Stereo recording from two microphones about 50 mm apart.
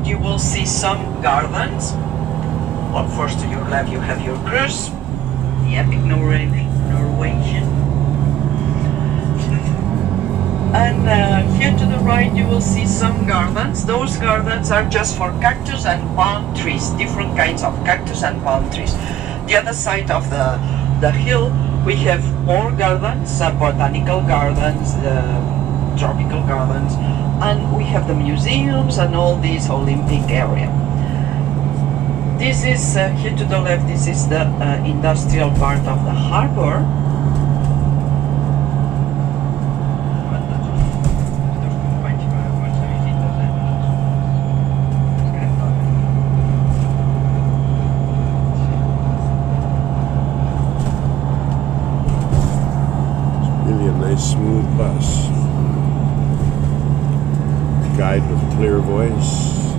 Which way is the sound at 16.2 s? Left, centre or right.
Centre.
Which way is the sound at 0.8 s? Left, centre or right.
Centre.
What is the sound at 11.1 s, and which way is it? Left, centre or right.
Speech, centre.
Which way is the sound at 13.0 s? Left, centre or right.
Left.